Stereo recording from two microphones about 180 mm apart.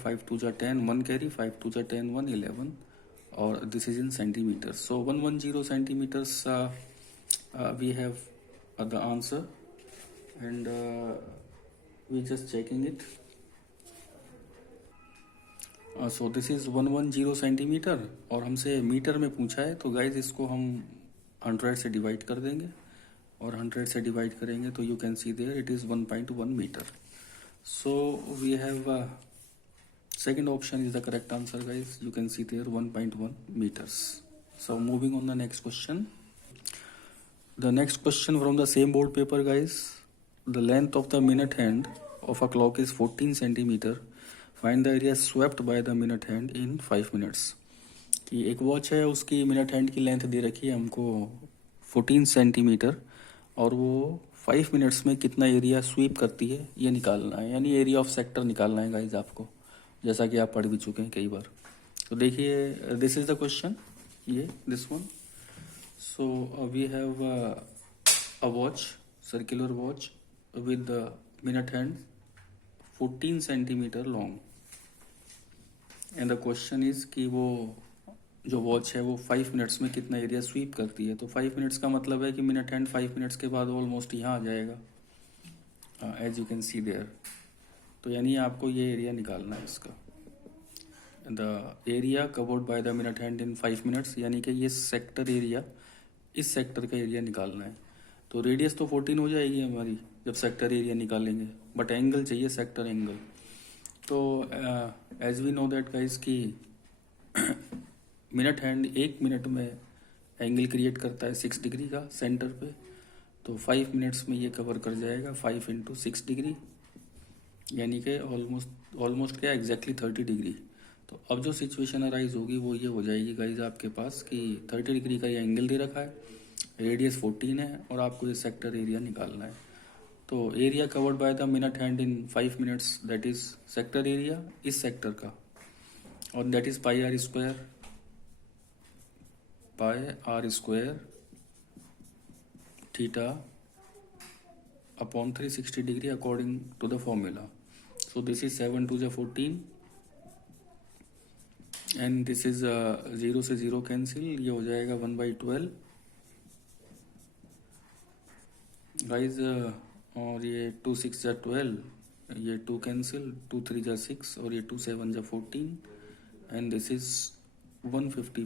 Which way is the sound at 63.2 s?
40° left (ahead or behind).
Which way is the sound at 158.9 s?
55° left (ahead or behind).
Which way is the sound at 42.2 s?
50° left (ahead or behind).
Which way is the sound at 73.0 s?
55° left (ahead or behind).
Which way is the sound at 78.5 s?
45° left (ahead or behind).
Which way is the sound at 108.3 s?
45° left (ahead or behind).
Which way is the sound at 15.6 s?
55° left (ahead or behind).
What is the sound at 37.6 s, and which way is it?
Speech, 40° left (ahead or behind).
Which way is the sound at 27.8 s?
50° left (ahead or behind).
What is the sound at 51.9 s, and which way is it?
Speech, 65° left (ahead or behind).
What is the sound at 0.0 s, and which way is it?
A man's voice, 55° left (ahead or behind).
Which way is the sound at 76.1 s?
55° left (ahead or behind).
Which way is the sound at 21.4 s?
55° left (ahead or behind).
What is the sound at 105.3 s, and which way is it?
Speech, 50° left (ahead or behind).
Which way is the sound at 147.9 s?
50° left (ahead or behind).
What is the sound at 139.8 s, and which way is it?
Speech, 50° left (ahead or behind).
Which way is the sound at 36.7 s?
50° left (ahead or behind).